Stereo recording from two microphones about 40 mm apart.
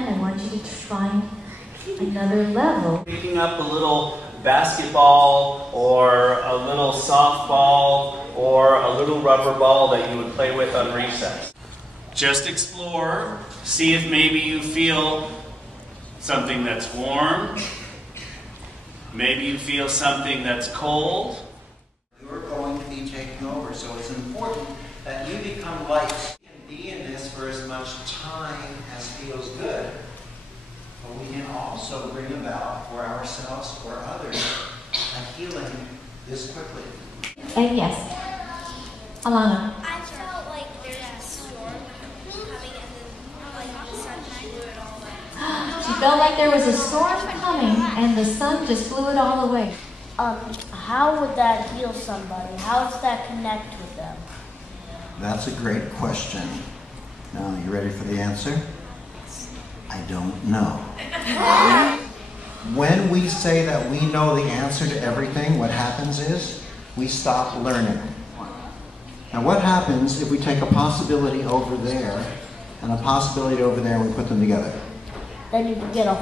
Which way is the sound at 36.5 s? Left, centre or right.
Centre.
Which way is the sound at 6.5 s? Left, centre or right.
Right.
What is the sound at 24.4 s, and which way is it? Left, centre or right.
Speech, centre.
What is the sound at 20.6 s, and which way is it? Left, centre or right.
Speech, right.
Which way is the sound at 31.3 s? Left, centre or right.
Centre.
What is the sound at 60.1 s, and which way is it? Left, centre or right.
Speech, centre.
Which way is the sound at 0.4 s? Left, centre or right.
Right.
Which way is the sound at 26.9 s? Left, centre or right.
Centre.